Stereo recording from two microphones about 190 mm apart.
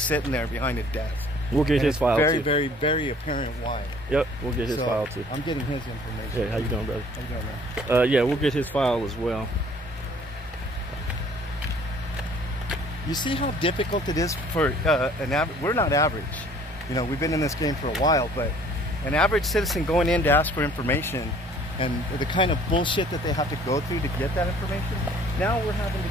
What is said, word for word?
sitting there behind a desk. We'll get and his file very, too. Very, very, very apparent why. Yep, we'll get his so file too. I'm getting his information. Yeah, how you doing, brother? How you doing, man? Uh, yeah, we'll get his file as well. You see how difficult it is for uh, an average. We're not average. You know, we've been in this game for a while, but an average citizen going in to ask for information and the kind of bullshit that they have to go through to get that information, now we're having to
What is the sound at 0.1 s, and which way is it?
Speech, 10° left (ahead or behind).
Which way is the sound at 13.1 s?
25° left (ahead or behind).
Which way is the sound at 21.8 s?
25° left (ahead or behind).